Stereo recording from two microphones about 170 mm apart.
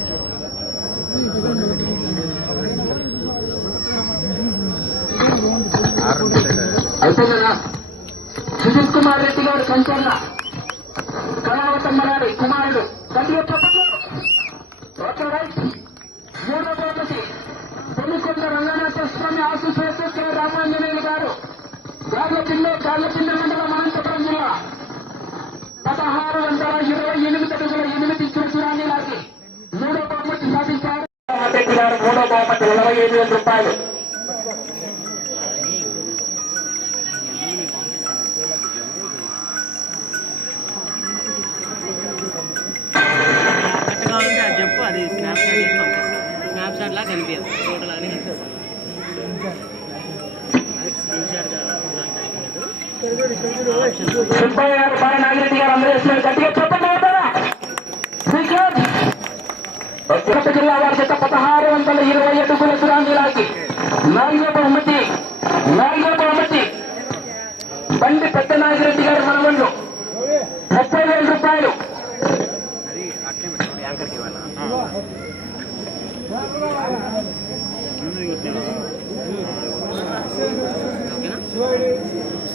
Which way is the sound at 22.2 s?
20° right (ahead or behind).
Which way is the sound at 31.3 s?
15° left (ahead or behind).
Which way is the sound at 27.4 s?
Centre (ahead or behind).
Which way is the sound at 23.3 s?
Centre (ahead or behind).